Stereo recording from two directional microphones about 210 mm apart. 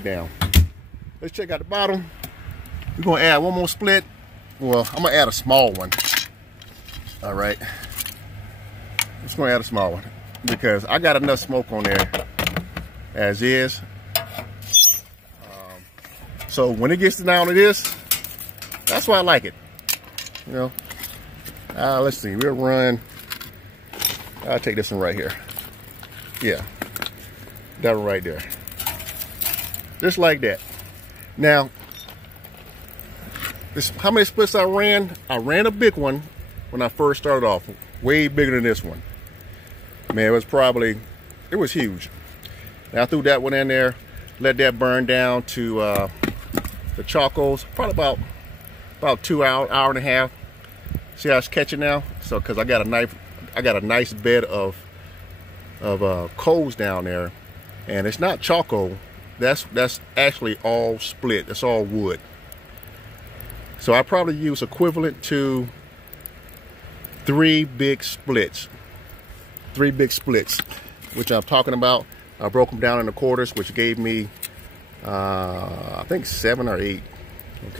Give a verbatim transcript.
down. Let's check out the bottom. We're gonna add one more split. Well, I'm gonna add a small one. All right. I'm just gonna add a small one because I got enough smoke on there as is. Um, so when it gets down to this, that's why I like it. You know. Uh, let's see. We'll run. I'll take this one right here. Yeah. That one right there. Just like that. Now, this, how many splits I ran? I ran a big one when I first started off. Way bigger than this one. Man, it was probably, it was huge. Now I threw that one in there, let that burn down to uh, the charcoals, probably about about two hour, hour and a half. See how it's catching now? So, cause I got a knife, I got a nice bed of of uh, coals down there, and it's not charcoal. That's that's actually all split. That's all wood. So I probably use equivalent to three big splits. Three big splits, which I'm talking about. I broke them down into quarters, which gave me, uh, I think seven or eight.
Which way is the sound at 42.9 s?
Centre (ahead or behind).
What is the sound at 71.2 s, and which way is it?
Speech, 35° right (ahead or behind).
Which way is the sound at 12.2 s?
10° left (ahead or behind).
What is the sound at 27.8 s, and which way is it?
A man's voice, 5° right (ahead or behind).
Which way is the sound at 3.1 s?
10° right (ahead or behind).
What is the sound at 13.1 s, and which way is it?
Speech, 10° right (ahead or behind).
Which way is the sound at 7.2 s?
20° right (ahead or behind).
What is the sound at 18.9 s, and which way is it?
Speech, 10° right (ahead or behind).